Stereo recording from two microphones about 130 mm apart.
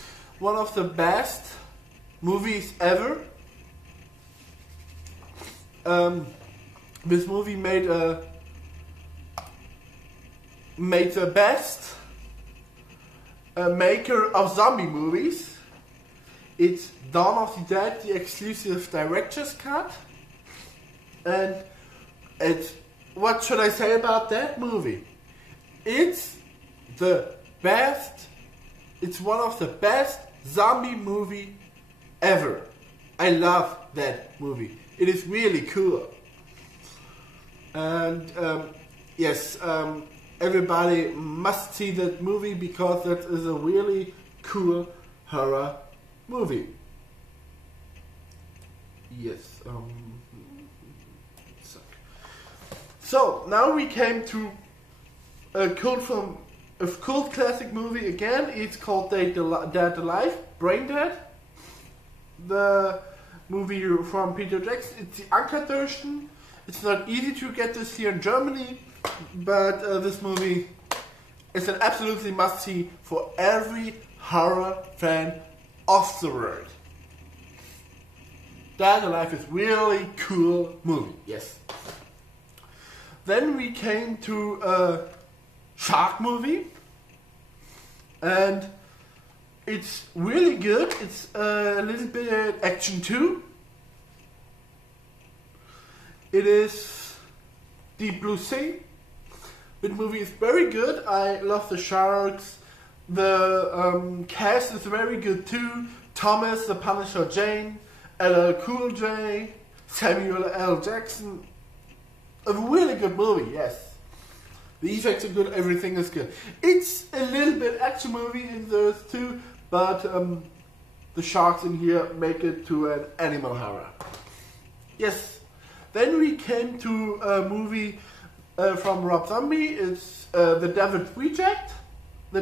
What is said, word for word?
One of the best movies ever. Um, this movie made a made the best uh, maker of zombie movies. It's Dawn of the Dead, the exclusive director's cut. And it, what should I say about that movie? It's the best, it's one of the best zombie movie ever. I love that movie. It is really cool. And um, yes, um, everybody must see that movie because that is a really cool horror movie. Yes. Um, so now we came to a cult from a cult classic movie again. It's called Dead Alive, Brain Dead. The movie from Peter Jackson. It's the uncut version. It's not easy to get this here in Germany, but uh, this movie is an absolutely must-see for every horror fan of the world. Dead Alive is really cool movie, yes. Then we came to a shark movie, and it's really good. It's a little bit action too. It is Deep Blue Sea. The movie is very good. I love the sharks. The um, cast is very good too. Thomas the Punisher Jane, L L Cool J, Samuel L. Jackson. A really good movie, yes. The effects are good, everything is good. It's a little bit action movie in those too, but um, the sharks in here make it to an animal horror. Yes. Then we came to a movie uh, from Rob Zombie. It's uh, The Devil's Reject.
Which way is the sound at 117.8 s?
Centre (ahead or behind).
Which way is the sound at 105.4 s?
5° left (ahead or behind).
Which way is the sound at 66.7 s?
Centre (ahead or behind).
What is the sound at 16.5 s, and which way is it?
Speech, 5° left (ahead or behind).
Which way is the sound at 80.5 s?
5° left (ahead or behind).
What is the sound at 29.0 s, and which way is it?
A man's voice, centre (ahead or behind).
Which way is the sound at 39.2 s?
25° right (ahead or behind).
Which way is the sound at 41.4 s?
20° right (ahead or behind).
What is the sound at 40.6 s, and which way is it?
Speech, 25° right (ahead or behind).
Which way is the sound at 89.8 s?
10° left (ahead or behind).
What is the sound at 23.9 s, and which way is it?
Speech, 30° right (ahead or behind).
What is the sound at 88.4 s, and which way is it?
Speech, 5° left (ahead or behind).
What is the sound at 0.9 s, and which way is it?
Speech, centre (ahead or behind).